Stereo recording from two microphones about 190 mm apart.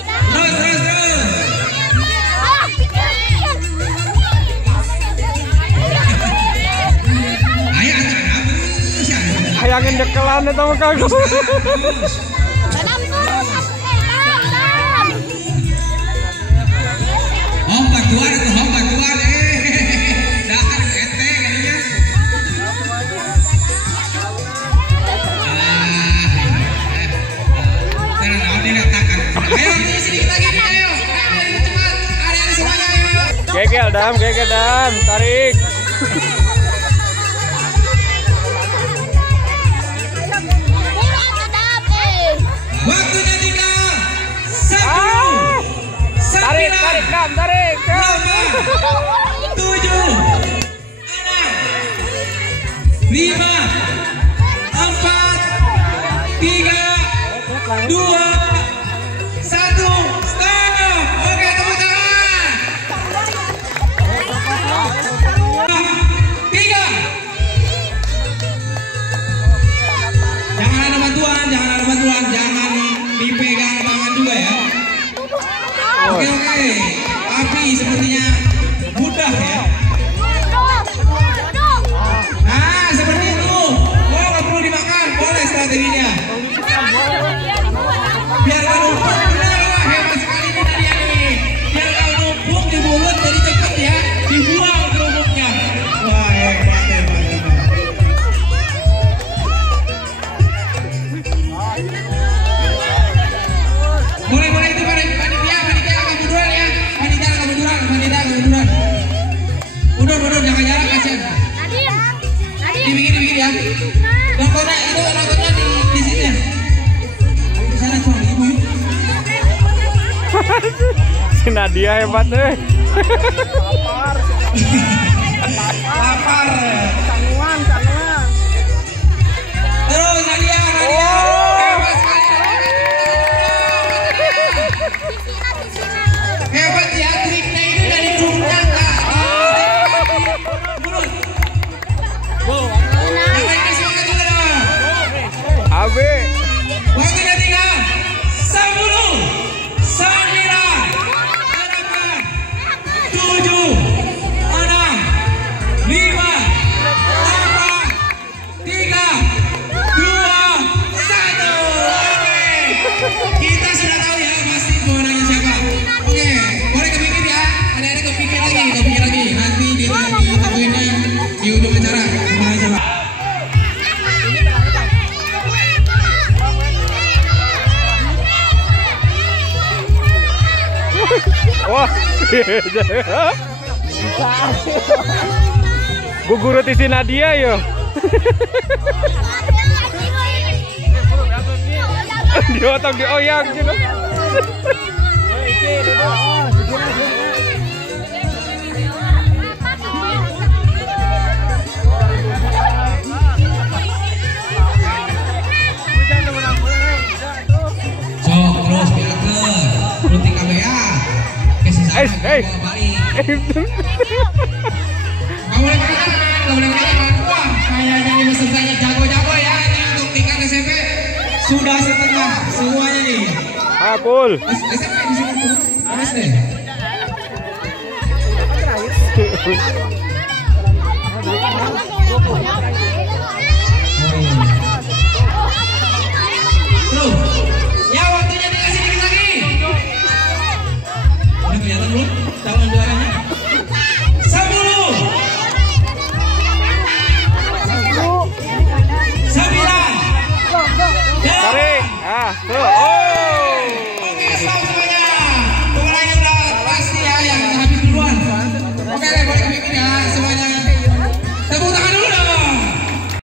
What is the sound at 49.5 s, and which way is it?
Music, 55° right (ahead or behind).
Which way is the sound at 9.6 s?
15° left (ahead or behind).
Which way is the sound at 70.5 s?
55° right (ahead or behind).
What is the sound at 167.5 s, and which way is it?
Music, 55° right (ahead or behind).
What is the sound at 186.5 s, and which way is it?
Speech, 5° left (ahead or behind).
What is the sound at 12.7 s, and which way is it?
Music, 15° right (ahead or behind).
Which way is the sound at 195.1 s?
40° right (ahead or behind).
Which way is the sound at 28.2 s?
55° right (ahead or behind).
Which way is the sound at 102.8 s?
50° right (ahead or behind).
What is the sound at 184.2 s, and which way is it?
Speech, 35° left (ahead or behind).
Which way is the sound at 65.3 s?
55° right (ahead or behind).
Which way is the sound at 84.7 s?
55° right (ahead or behind).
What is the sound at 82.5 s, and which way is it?
Music, 60° right (ahead or behind).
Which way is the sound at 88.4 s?
55° right (ahead or behind).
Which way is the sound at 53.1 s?
55° right (ahead or behind).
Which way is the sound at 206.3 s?
60° right (ahead or behind).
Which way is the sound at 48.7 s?
30° right (ahead or behind).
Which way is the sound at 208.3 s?
45° right (ahead or behind).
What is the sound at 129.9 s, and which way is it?
Music, 50° right (ahead or behind).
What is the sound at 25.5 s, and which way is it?
Music, 55° right (ahead or behind).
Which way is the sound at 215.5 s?
40° right (ahead or behind).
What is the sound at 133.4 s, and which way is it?
Music, 50° right (ahead or behind).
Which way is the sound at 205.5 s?
45° right (ahead or behind).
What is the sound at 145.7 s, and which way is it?
Music, 10° left (ahead or behind).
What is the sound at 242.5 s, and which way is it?
Music, 45° right (ahead or behind).